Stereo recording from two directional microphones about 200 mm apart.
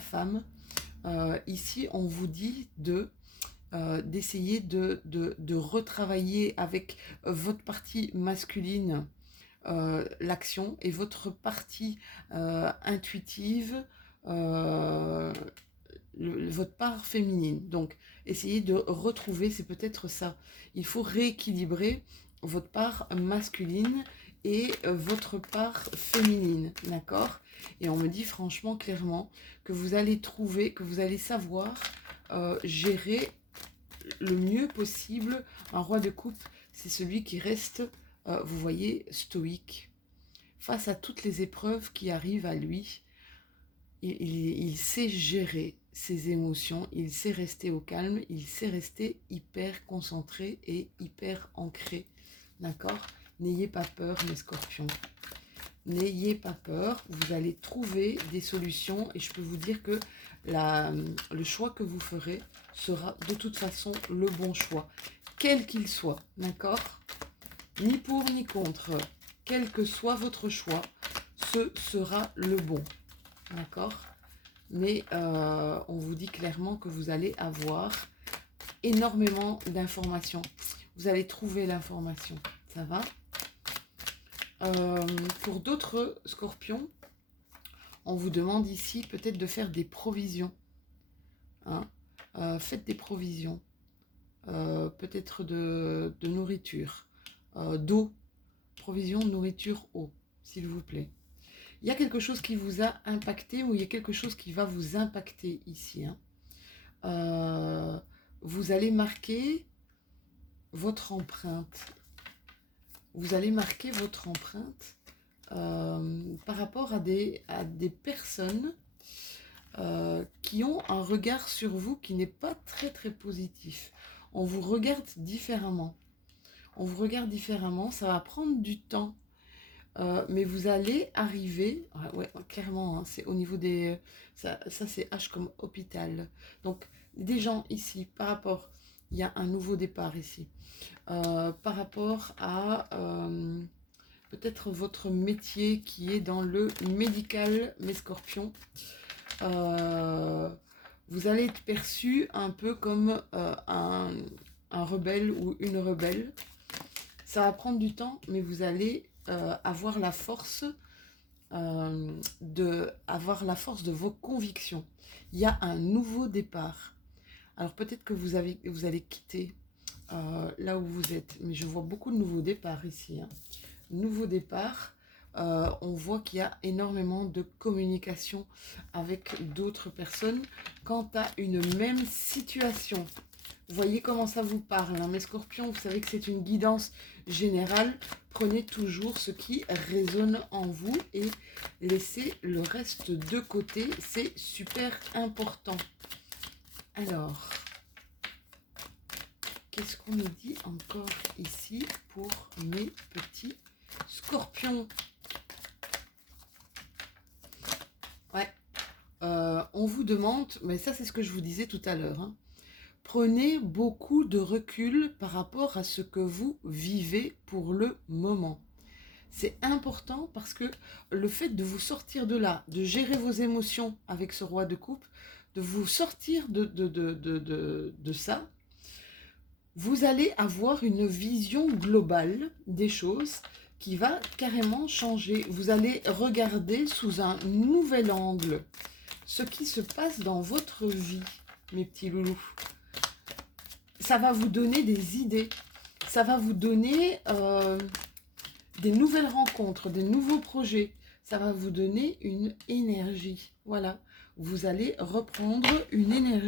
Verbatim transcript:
femme, euh, ici on vous dit de euh, d'essayer de, de, de retravailler avec votre partie masculine euh, l'action et votre partie euh, intuitive, euh, le, votre part féminine. Donc essayez de retrouver, c'est peut-être ça, il faut rééquilibrer votre part masculine et votre part féminine, d'accord? Et on me dit franchement, clairement, que vous allez trouver, que vous allez savoir euh, gérer le mieux possible. Un roi de coupe, c'est celui qui reste, euh, vous voyez, stoïque. Face à toutes les épreuves qui arrivent à lui, il, il, il sait gérer ses émotions, il sait rester au calme, il sait rester hyper concentré et hyper ancré, d'accord? N'ayez pas peur, mes scorpions. N'ayez pas peur, vous allez trouver des solutions et je peux vous dire que la, le choix que vous ferez sera de toute façon le bon choix, quel qu'il soit, d'accord? Ni pour ni contre, quel que soit votre choix, ce sera le bon, d'accord? Mais euh, on vous dit clairement que vous allez avoir énormément d'informations. Vous allez trouver l'information, ça va? Euh, pour d'autres scorpions, on vous demande ici peut-être de faire des provisions. Hein, euh, faites des provisions. Euh, peut-être de, de nourriture, euh, d'eau. Provision, nourriture, eau, s'il vous plaît. Il y a quelque chose qui vous a impacté ou il y a quelque chose qui va vous impacter ici. Hein. Euh, vous allez marquer votre empreinte. Vous allez marquer votre empreinte euh, par rapport à des, à des personnes euh, qui ont un regard sur vous qui n'est pas très très positif. On vous regarde différemment. On vous regarde différemment. Ça va prendre du temps. Euh, mais vous allez arriver... Ouais, ouais clairement, hein, c'est au niveau des... Ça, ça c'est H comme hôpital. Donc, des gens ici, par rapport... Il y a un nouveau départ ici. Euh, par rapport à euh, peut-être votre métier qui est dans le médical, mes scorpions. Euh, vous allez être perçu un peu comme euh, un, un rebelle ou une rebelle. Ça va prendre du temps, mais vous allez euh, avoir la force euh, de avoir la force de vos convictions. Il y a un nouveau départ. Alors peut-être que vous, avez, vous allez quitter euh, là où vous êtes. Mais je vois beaucoup de nouveaux départs ici. Hein. Nouveau départ. Euh, on voit qu'il y a énormément de communication avec d'autres personnes quant à une même situation. Vous voyez comment ça vous parle. Hein, mes scorpions, vous savez que c'est une guidance générale. Prenez toujours ce qui résonne en vous et laissez le reste de côté. C'est super important. Alors, qu'est-ce qu'on nous dit encore ici pour mes petits scorpions? Ouais, euh, on vous demande, mais ça c'est ce que je vous disais tout à l'heure, hein, prenez beaucoup de recul par rapport à ce que vous vivez pour le moment. C'est important parce que le fait de vous sortir de là, de gérer vos émotions avec ce roi de coupe, de vous sortir de, de, de, de, de, de ça, vous allez avoir une vision globale des choses qui va carrément changer. Vous allez regarder sous un nouvel angle ce qui se passe dans votre vie, mes petits loulous. Ça va vous donner des idées, ça va vous donner euh, des nouvelles rencontres, des nouveaux projets, ça va vous donner une énergie, voilà. Vous allez reprendre une énergie.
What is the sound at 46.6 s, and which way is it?
Speech, 45° left (ahead or behind).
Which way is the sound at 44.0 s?
45° left (ahead or behind).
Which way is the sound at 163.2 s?
45° left (ahead or behind).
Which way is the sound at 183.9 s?
45° left (ahead or behind).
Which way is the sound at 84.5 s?
40° left (ahead or behind).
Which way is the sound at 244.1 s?
40° left (ahead or behind).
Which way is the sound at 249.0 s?
40° left (ahead or behind).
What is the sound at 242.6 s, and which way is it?
Typewriter, 20° left (ahead or behind).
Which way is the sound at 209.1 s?
45° left (ahead or behind).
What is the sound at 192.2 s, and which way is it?
Speech, 45° left (ahead or behind).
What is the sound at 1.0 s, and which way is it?
Speech, 45° left (ahead or behind).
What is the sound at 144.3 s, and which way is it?
Speech, 45° left (ahead or behind).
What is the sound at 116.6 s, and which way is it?
Speech, 45° left (ahead or behind).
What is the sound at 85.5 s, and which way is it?
Speech, 40° left (ahead or behind).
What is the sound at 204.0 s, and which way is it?
Speech, 45° left (ahead or behind).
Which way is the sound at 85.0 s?
15° left (ahead or behind).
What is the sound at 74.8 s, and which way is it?
Speech, 45° left (ahead or behind).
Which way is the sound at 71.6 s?
45° left (ahead or behind).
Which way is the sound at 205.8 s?
20° left (ahead or behind).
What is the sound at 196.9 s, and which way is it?
Speech, 45° left (ahead or behind).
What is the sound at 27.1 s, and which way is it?
Speech, 45° left (ahead or behind).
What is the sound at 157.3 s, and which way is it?
Speech, 45° left (ahead or behind).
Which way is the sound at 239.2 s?
40° left (ahead or behind).